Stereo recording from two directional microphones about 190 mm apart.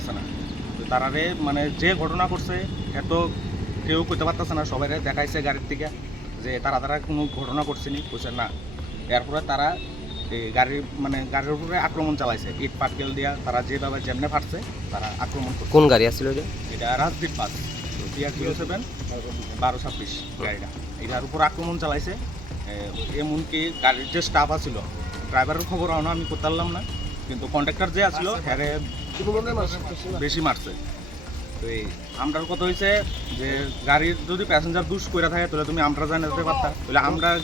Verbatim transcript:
তারারে মানে যে ঘটনা করছে এত কেউ কইতে পারতেছে না, সবাই দেখাইছে গাড়ির থেকে যে তারা তারা কোনো ঘটনা করছে নি, কইছে না। এরপরে তারা এই গাড়ির মানে গাড়ির উপরে আক্রমণ চালাইছে, ইট পাটকেল দিয়া তারা যেভাবে যেমনে ফাটছে তারা আক্রমণ করছে। কোন গাড়ি আসছিল এটা? এটা রাজদীপ বাস টিআর জিরো সেভেন বারো ছাব্বিশ গাড়িটা, এটার উপর আক্রমণ চালাইছে। এমনকি গাড়ির যে স্টাফ আছিল, ড্রাইভারের খবর আনো আমি করতে পারলাম না, কিন্তু কন্ট্রাক্টর যে আসছিল হ্যাঁ বেশি মারছে। তো এই আমরার কথা হয়েছে যে গাড়ির যদি প্যাসেঞ্জার দুষ করে থাকে তাহলে তুমি আমরা জানাতে পারতা, তাহলে আমরা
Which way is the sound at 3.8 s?
20° right (ahead or behind).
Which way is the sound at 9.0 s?
20° right (ahead or behind).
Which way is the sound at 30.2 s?
25° right (ahead or behind).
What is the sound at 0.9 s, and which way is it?
Speech, 15° right (ahead or behind).